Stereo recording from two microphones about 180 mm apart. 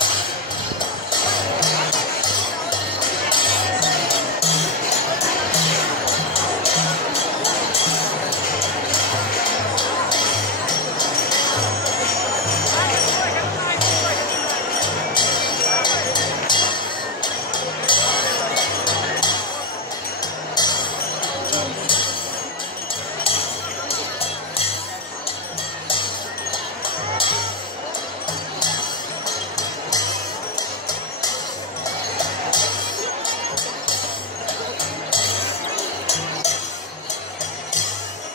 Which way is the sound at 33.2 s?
25° left (ahead or behind).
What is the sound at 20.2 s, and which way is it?
Music, 25° left (ahead or behind).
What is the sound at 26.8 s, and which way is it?
Music, 30° left (ahead or behind).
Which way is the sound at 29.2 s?
20° left (ahead or behind).